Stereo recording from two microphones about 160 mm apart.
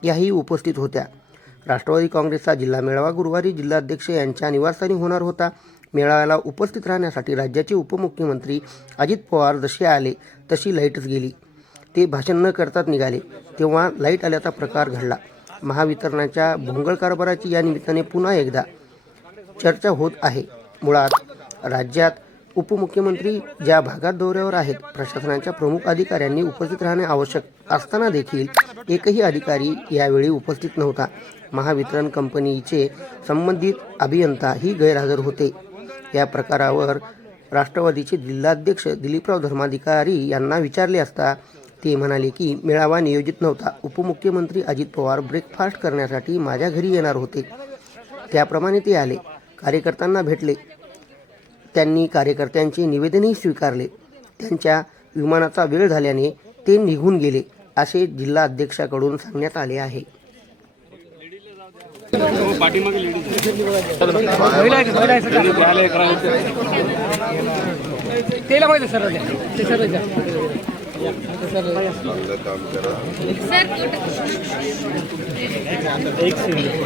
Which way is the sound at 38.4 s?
15° left (ahead or behind).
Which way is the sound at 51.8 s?
15° left (ahead or behind).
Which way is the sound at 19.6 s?
15° left (ahead or behind).